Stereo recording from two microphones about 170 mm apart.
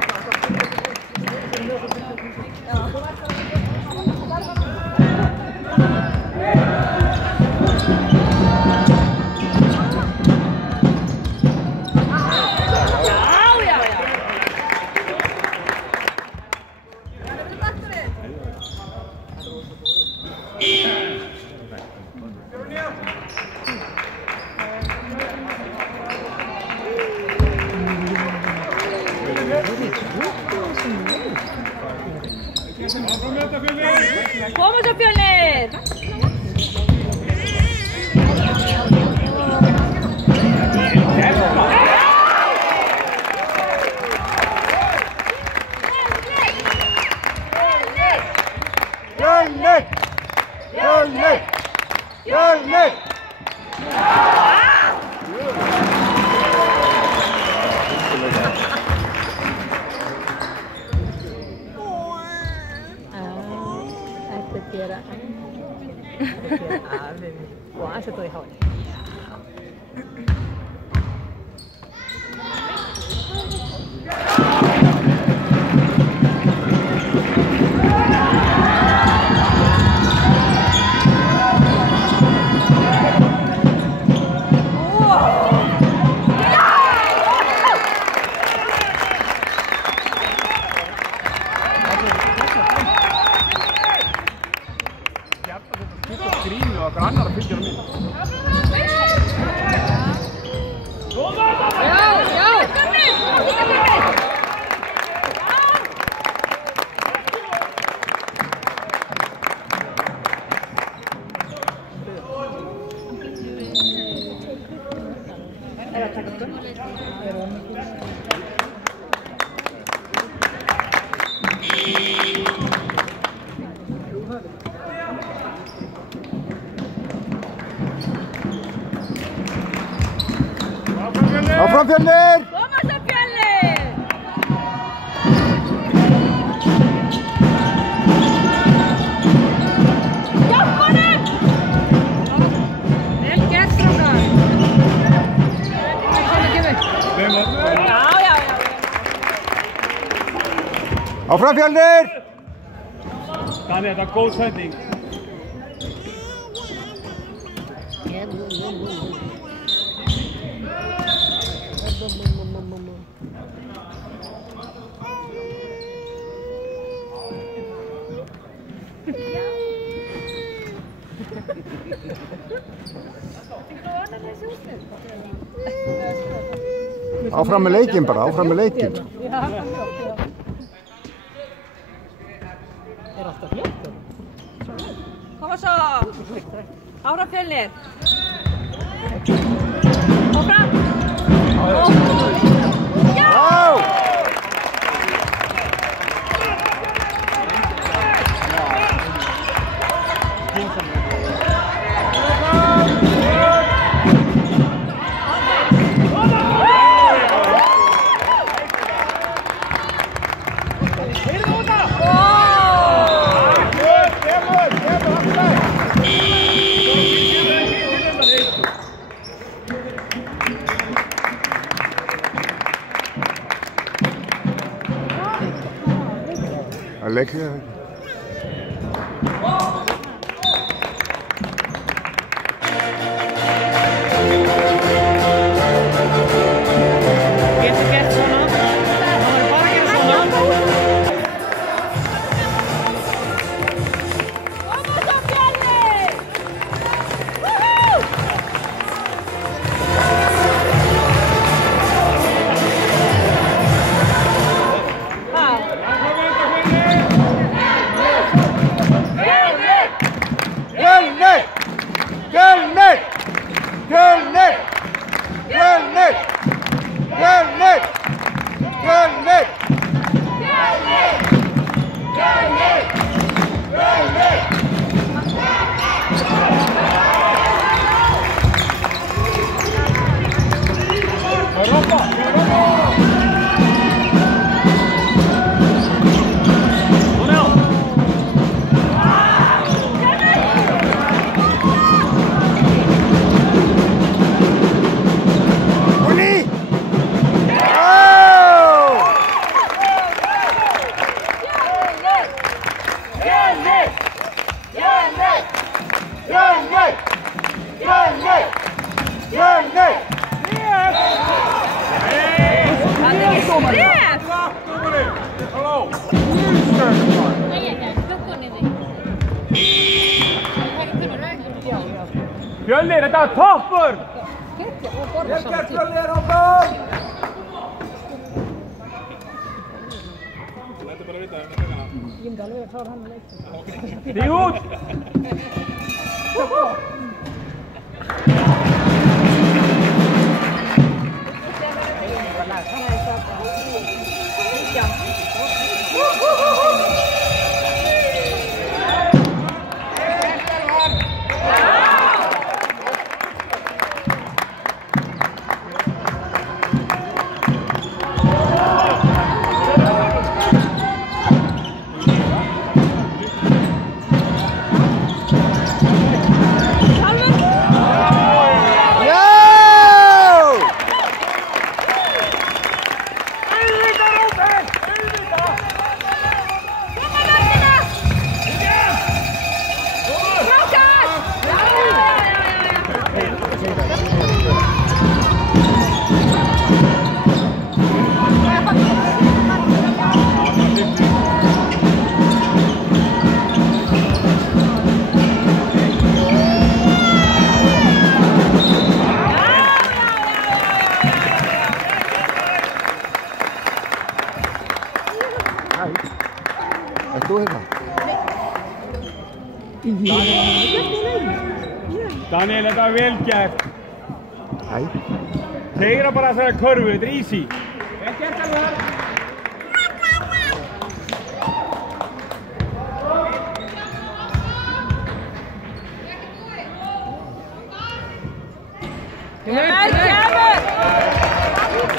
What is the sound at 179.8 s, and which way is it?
Vehicle, 5° right (ahead or behind).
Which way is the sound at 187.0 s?
40° left (ahead or behind).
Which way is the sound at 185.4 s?
25° right (ahead or behind).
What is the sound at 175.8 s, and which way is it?
Speech, 40° right (ahead or behind).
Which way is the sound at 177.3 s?
25° right (ahead or behind).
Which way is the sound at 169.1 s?
45° right (ahead or behind).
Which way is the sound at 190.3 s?
50° left (ahead or behind).